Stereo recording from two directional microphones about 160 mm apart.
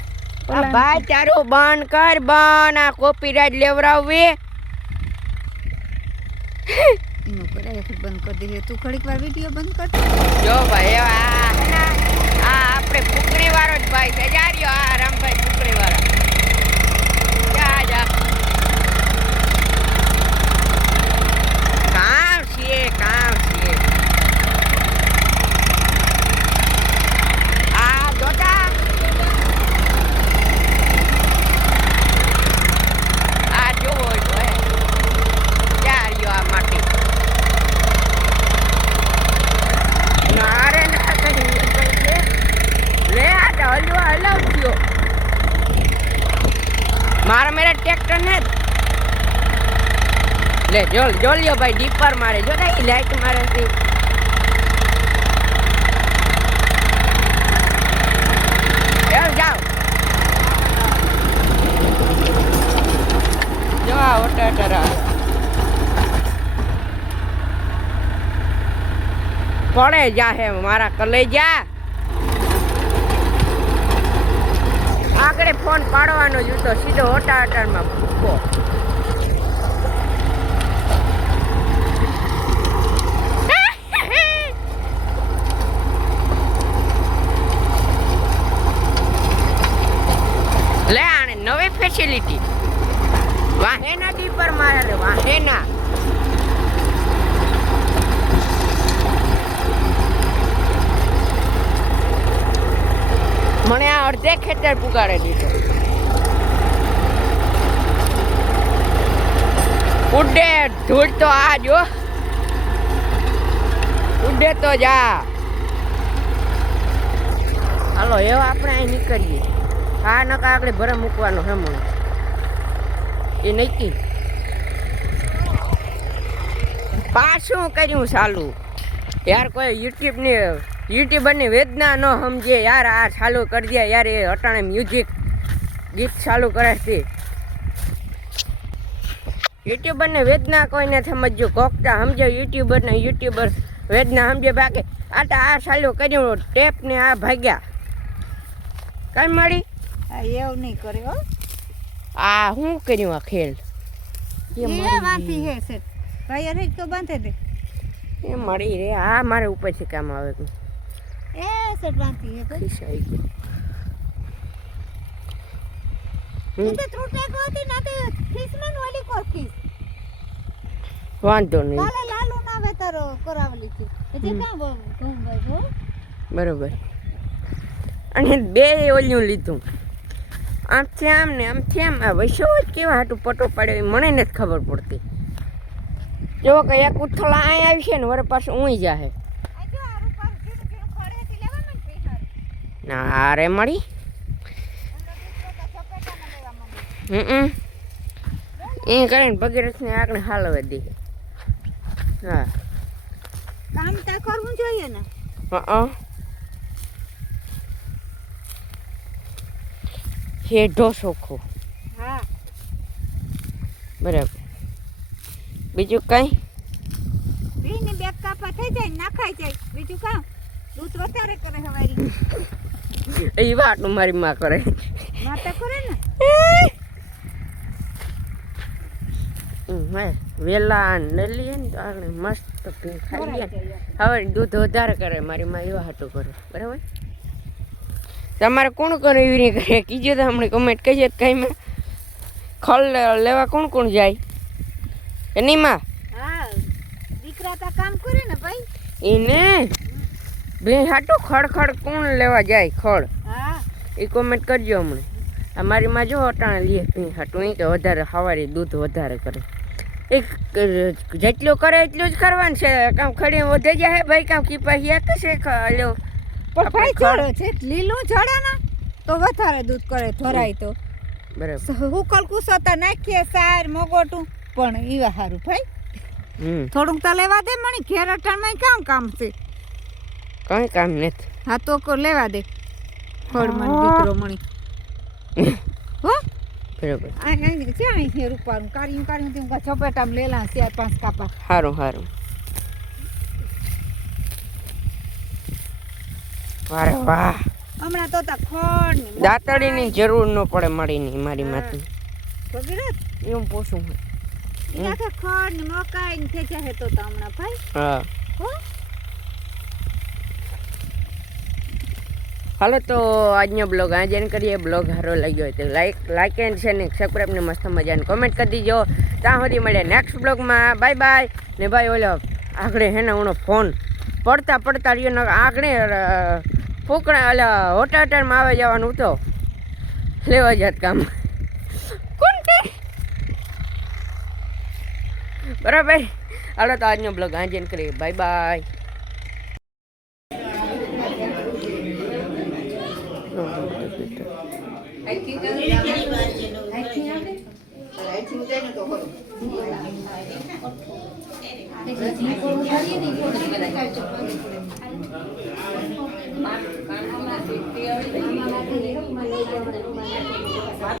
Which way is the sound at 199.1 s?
40° right (ahead or behind).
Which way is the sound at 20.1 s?
25° right (ahead or behind).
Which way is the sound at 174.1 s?
35° left (ahead or behind).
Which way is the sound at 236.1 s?
10° right (ahead or behind).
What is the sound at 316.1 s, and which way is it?
Speech, 15° right (ahead or behind).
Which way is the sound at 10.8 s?
5° left (ahead or behind).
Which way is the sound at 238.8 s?
25° left (ahead or behind).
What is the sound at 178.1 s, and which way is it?
Speech, 20° right (ahead or behind).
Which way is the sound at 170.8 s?
10° right (ahead or behind).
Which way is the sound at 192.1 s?
10° right (ahead or behind).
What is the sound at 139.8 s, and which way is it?
Speech, 30° right (ahead or behind).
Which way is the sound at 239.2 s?
10° left (ahead or behind).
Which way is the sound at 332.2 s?
30° right (ahead or behind).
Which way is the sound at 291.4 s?
5° left (ahead or behind).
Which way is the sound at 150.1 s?
10° left (ahead or behind).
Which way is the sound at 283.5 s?
20° left (ahead or behind).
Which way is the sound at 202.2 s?
10° right (ahead or behind).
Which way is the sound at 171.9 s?
10° left (ahead or behind).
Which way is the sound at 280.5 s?
10° left (ahead or behind).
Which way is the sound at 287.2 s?
60° right (ahead or behind).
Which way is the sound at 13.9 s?
10° left (ahead or behind).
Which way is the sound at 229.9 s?
15° right (ahead or behind).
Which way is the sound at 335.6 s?
10° right (ahead or behind).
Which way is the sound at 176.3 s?
Centre (ahead or behind).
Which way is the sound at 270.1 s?
40° right (ahead or behind).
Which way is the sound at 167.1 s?
25° right (ahead or behind).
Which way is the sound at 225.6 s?
Centre (ahead or behind).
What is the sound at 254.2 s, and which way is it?
Speech, 20° right (ahead or behind).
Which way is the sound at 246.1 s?
10° right (ahead or behind).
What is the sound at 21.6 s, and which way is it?
Vehicle, centre (ahead or behind).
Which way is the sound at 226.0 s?
10° left (ahead or behind).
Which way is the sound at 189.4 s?
10° right (ahead or behind).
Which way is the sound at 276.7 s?
10° right (ahead or behind).